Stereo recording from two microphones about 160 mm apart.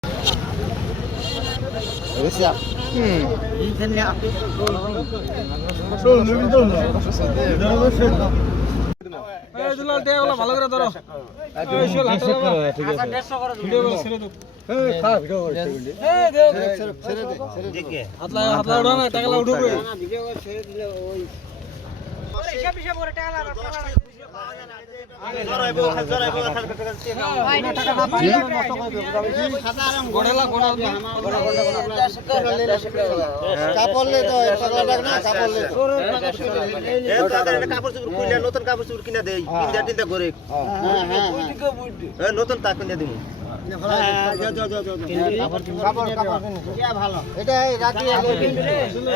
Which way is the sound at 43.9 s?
45° left (ahead or behind).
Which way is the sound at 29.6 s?
35° left (ahead or behind).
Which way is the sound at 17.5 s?
50° left (ahead or behind).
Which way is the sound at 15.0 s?
25° left (ahead or behind).